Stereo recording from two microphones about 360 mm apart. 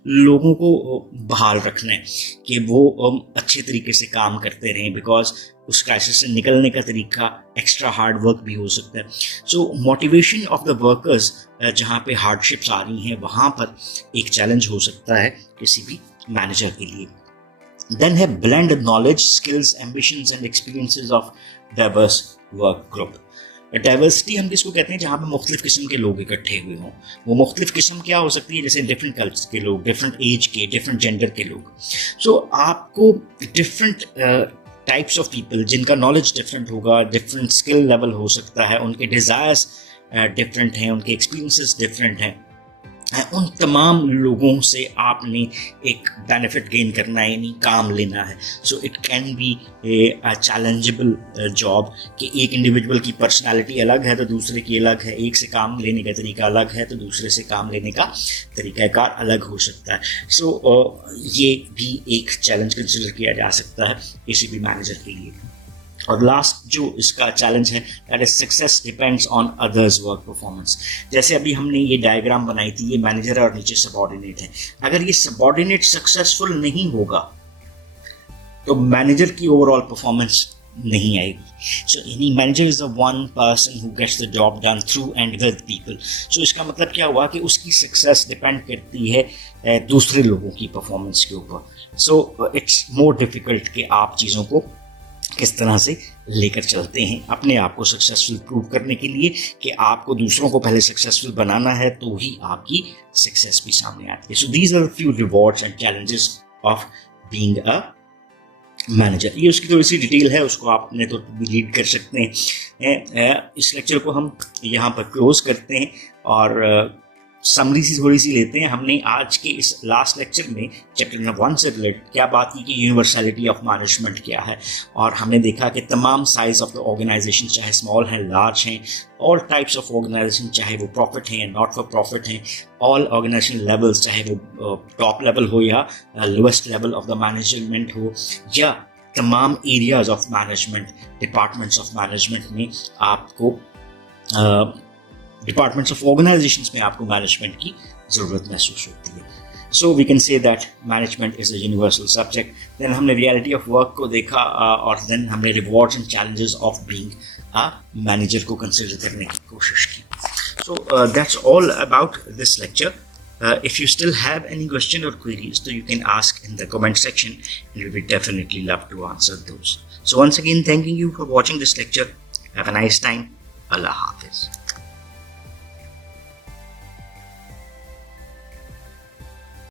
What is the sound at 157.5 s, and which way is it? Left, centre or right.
Speech, centre.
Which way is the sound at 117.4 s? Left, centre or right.
Centre.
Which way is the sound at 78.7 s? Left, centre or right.
Centre.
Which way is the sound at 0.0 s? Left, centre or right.
Centre.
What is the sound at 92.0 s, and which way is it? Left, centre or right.
Speech, centre.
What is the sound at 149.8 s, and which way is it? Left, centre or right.
Speech, centre.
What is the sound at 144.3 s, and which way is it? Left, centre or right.
Speech, centre.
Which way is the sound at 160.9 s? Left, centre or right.
Centre.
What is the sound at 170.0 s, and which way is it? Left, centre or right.
Speech, centre.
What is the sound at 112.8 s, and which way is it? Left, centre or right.
Speech, centre.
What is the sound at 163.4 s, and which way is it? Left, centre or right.
Speech, centre.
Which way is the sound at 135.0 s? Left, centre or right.
Centre.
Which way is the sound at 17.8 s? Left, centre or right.
Centre.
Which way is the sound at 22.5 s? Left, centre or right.
Centre.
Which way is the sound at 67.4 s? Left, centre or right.
Centre.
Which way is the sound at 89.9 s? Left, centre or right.
Centre.